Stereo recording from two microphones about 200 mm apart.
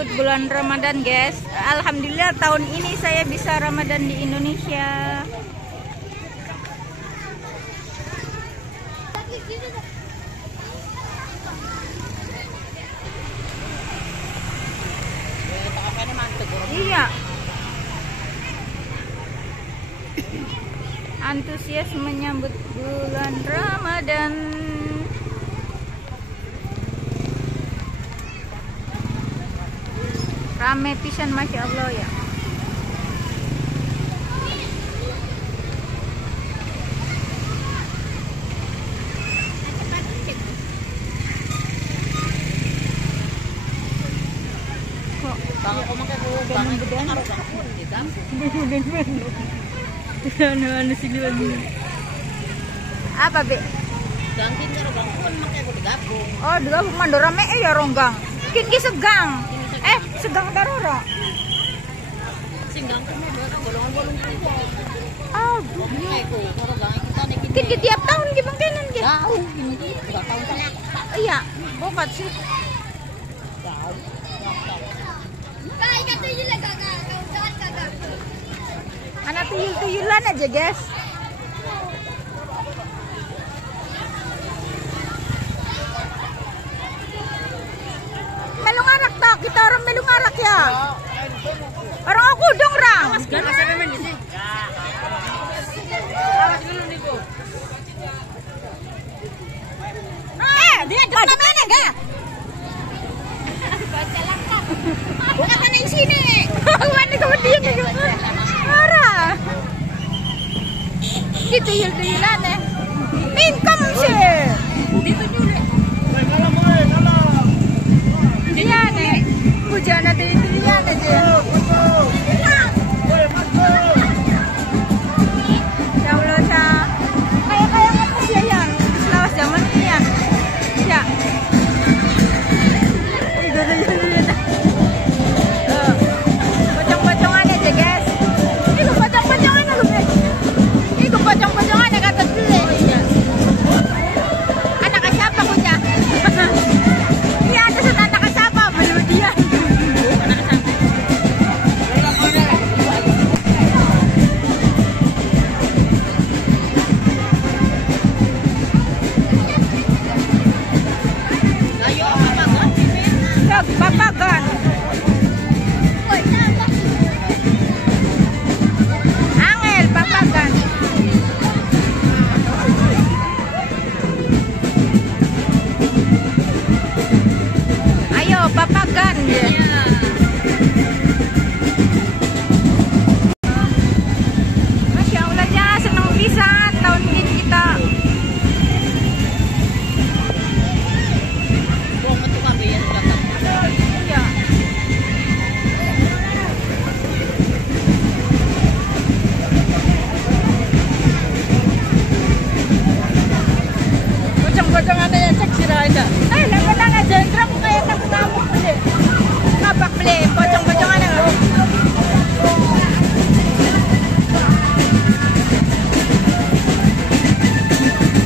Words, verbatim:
Bulan Ramadan guys, alhamdulillah tahun ini saya bisa Ramadan di Indonesia. Iya, antusias menyambut bulan Ramadan. Rame pisan, masya Allah ya. Kok bang aku makai bang bedan harus bangun di kampung. Bedan sini lagi. Apa be? Gantin karo bangun makai aku digabung. Oh, digabung mandor rame ya ronggang. Kiki segang. Eh, segang darora. Singgang kami golongan-golong kuwo. Aduh, aku karo bang kita nek iki tiap tahun ki bangkenan ki. Tahu, ini tiga tahun kali. Iya, bobat sih. Tahu. Kak, kata tuyul kakak, kawan kakak. Anak tuyul-tuyulan aja, guys. Melungarak tak, kita orang melungarak ya. Orang aku dong rang. Eh, dia ada mana enggak? Bukan mana di sini. Mana kemudian itu. Marah. Gitu tuyul-tuyulan eh. Minkom sih. Dituyul. Iya nih, hujan ada itu lihat aja. Ya Allah ya, kayak kayak apa sih ya? Selawas zaman ini ya, ya. Itu tuh itu. Pocong-pocongan aja guys. Itu pocong-pocongan aku guys. Itu pocong-pocongan kata dulu. Anak siapa kucah? Iya ada satu anak siapa beli dia. Papagan. Angel papagan. Ayo papagan ya. Masya Allah ya, senang pisan tahun ini kita. Pocong-pocongan yang seksi aja. Eh, lang-lang aja ngerang kayak ngamuk beli. Ngapak beli pocong-pocongan enggak?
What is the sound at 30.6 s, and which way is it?
Speech, centre (ahead or behind).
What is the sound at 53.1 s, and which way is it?
Speech, 10° left (ahead or behind).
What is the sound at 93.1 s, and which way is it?
Speech, 50° left (ahead or behind).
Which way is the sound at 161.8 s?
60° left (ahead or behind).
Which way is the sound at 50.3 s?
10° right (ahead or behind).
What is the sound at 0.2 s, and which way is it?
Speech, 10° right (ahead or behind).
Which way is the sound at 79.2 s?
10° left (ahead or behind).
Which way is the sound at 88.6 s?
15° left (ahead or behind).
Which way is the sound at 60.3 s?
20° right (ahead or behind).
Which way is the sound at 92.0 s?
10° left (ahead or behind).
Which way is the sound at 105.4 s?
45° left (ahead or behind).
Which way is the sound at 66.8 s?
55° left (ahead or behind).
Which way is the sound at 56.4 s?
15° left (ahead or behind).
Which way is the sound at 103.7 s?
25° right (ahead or behind).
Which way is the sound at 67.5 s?
5° left (ahead or behind).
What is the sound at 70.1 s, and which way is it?
Vehicle, 50° left (ahead or behind).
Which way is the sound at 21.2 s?
5° right (ahead or behind).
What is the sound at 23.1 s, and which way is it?
Clip-clop, 10° right (ahead or behind).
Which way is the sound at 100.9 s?
55° left (ahead or behind).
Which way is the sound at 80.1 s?
15° right (ahead or behind).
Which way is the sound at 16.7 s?
10° left (ahead or behind).